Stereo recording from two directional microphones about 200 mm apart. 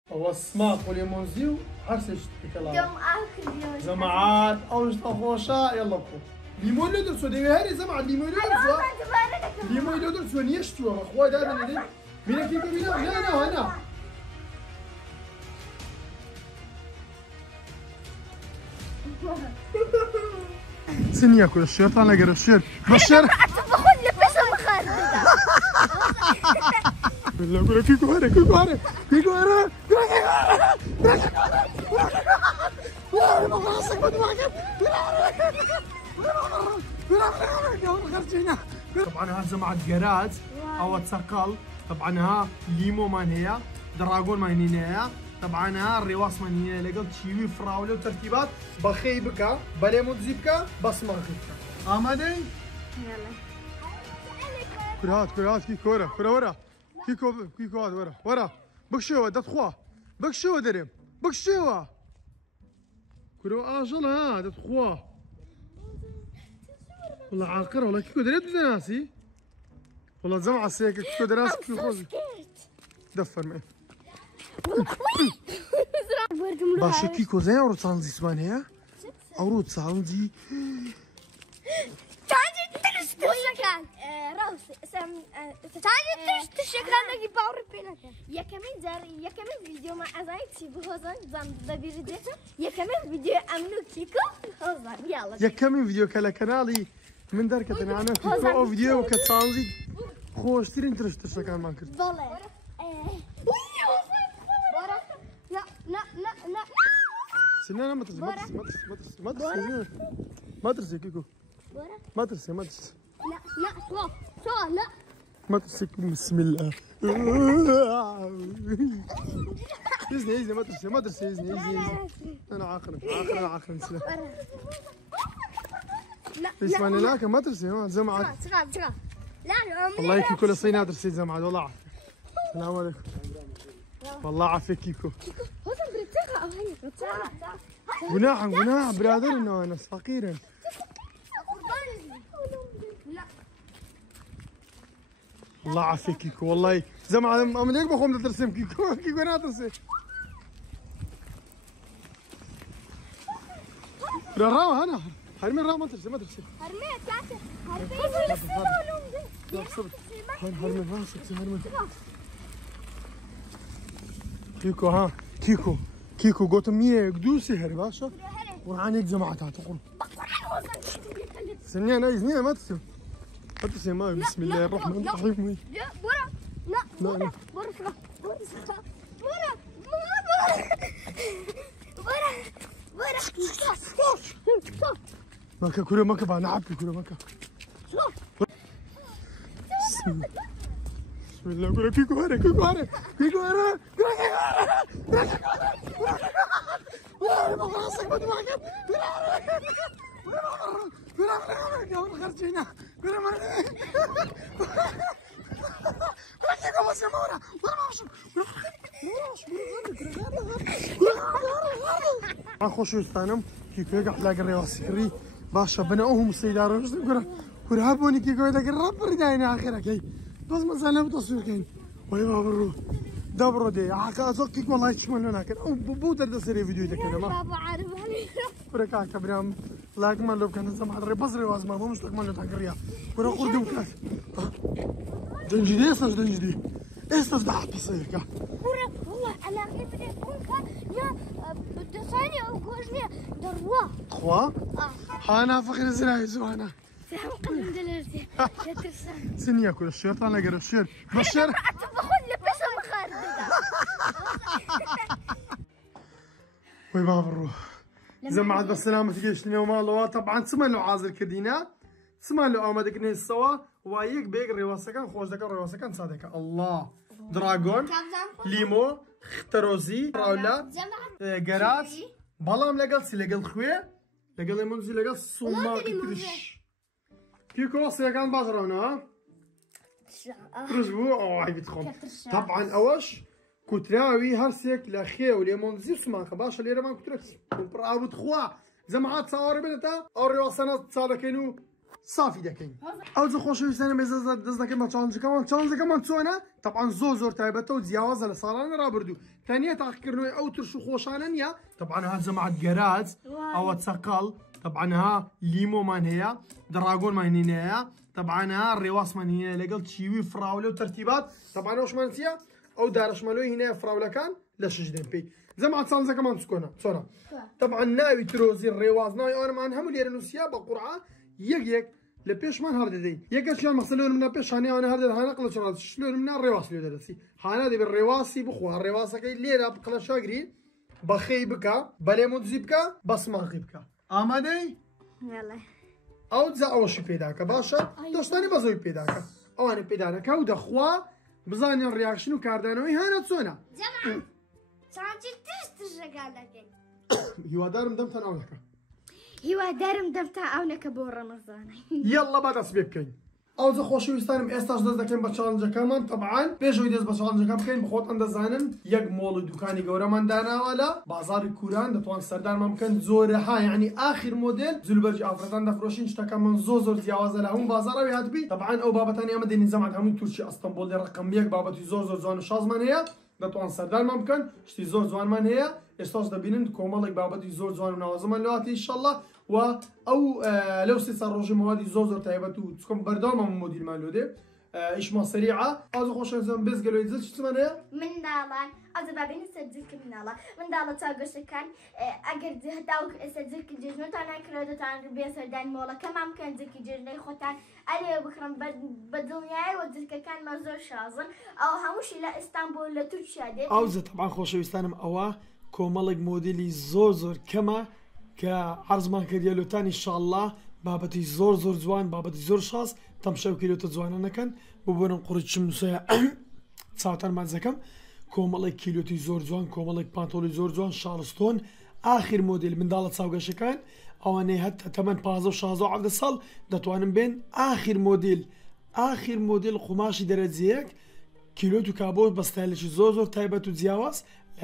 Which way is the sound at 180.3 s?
40° right (ahead or behind).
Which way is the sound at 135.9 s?
50° right (ahead or behind).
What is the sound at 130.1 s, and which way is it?
Speech, 5° right (ahead or behind).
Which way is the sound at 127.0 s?
15° left (ahead or behind).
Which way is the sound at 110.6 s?
20° right (ahead or behind).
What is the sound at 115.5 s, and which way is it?
Speech, 25° right (ahead or behind).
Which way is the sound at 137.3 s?
10° right (ahead or behind).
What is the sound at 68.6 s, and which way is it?
Speech, centre (ahead or behind).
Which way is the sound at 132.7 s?
15° right (ahead or behind).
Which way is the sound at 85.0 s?
10° right (ahead or behind).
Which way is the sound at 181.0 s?
Centre (ahead or behind).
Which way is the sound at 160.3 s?
10° right (ahead or behind).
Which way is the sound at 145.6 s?
5° right (ahead or behind).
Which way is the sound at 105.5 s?
5° right (ahead or behind).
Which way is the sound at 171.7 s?
5° right (ahead or behind).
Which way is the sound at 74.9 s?
Centre (ahead or behind).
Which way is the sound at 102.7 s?
25° left (ahead or behind).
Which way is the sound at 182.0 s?
15° right (ahead or behind).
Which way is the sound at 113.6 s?
5° right (ahead or behind).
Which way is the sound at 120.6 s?
15° left (ahead or behind).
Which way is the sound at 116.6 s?
40° right (ahead or behind).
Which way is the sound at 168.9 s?
25° right (ahead or behind).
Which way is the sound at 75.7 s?
15° right (ahead or behind).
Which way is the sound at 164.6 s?
10° right (ahead or behind).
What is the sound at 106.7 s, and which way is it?
Music, 35° right (ahead or behind).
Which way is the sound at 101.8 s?
20° left (ahead or behind).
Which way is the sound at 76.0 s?
Centre (ahead or behind).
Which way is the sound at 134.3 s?
5° right (ahead or behind).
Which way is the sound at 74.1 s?
5° right (ahead or behind).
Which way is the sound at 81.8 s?
Centre (ahead or behind).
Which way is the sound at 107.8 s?
Centre (ahead or behind).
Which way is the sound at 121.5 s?
35° right (ahead or behind).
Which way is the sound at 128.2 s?
55° right (ahead or behind).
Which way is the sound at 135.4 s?
50° right (ahead or behind).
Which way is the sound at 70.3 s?
Centre (ahead or behind).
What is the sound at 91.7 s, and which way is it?
Speech, 10° right (ahead or behind).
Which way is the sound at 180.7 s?
55° right (ahead or behind).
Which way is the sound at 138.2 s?
5° right (ahead or behind).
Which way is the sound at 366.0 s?
Centre (ahead or behind).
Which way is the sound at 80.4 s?
5° right (ahead or behind).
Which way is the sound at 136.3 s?
25° right (ahead or behind).